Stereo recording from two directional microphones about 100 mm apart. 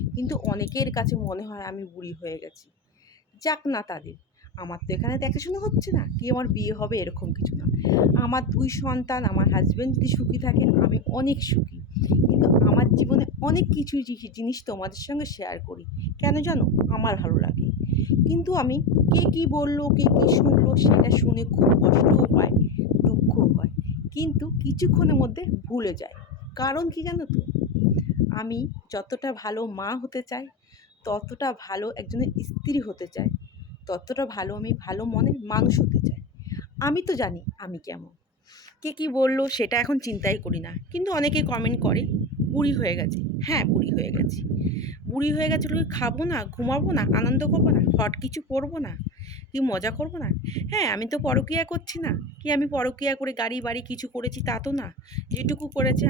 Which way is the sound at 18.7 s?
35° left (ahead or behind).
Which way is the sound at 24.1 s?
35° left (ahead or behind).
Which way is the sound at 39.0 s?
40° left (ahead or behind).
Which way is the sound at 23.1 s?
35° left (ahead or behind).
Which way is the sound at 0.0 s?
30° left (ahead or behind).